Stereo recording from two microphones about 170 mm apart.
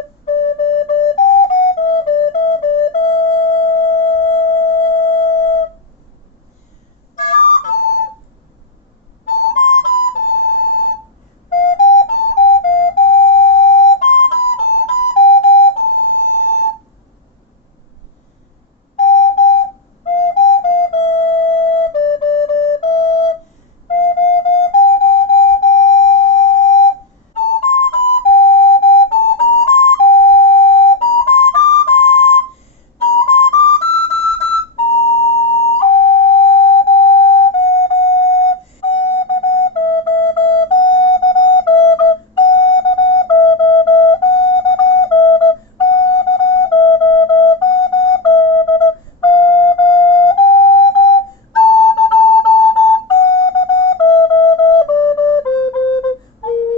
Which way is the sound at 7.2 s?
50° left (ahead or behind).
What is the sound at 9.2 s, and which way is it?
Flute, 45° left (ahead or behind).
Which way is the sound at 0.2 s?
45° left (ahead or behind).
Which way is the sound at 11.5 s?
50° left (ahead or behind).